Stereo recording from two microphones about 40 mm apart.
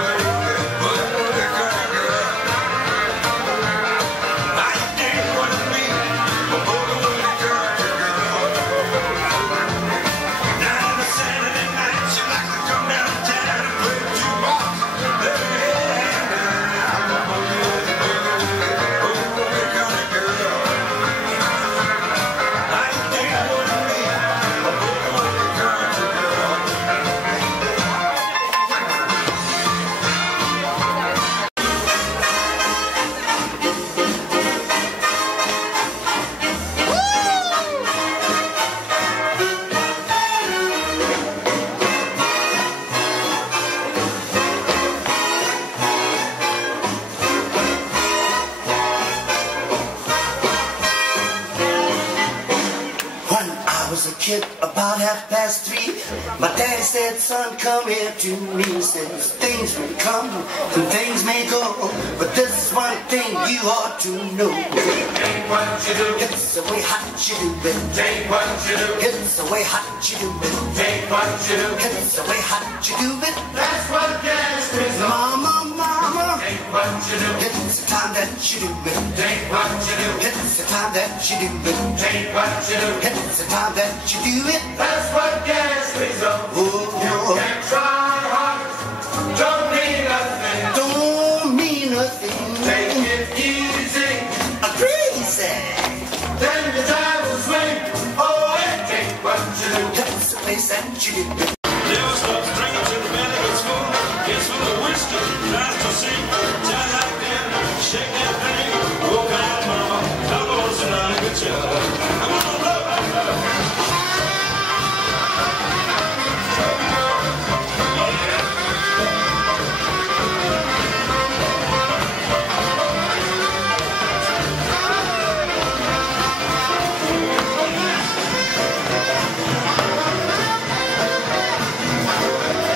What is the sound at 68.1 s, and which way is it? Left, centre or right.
Music, centre.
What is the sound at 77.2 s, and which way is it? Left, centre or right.
Music, right.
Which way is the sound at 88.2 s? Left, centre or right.
Centre.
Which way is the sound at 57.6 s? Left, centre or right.
Centre.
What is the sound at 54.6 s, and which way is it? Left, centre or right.
Music, right.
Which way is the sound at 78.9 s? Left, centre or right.
Right.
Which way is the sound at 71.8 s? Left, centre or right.
Right.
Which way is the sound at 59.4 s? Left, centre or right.
Right.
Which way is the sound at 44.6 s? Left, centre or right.
Right.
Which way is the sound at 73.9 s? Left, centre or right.
Right.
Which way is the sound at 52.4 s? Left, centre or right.
Right.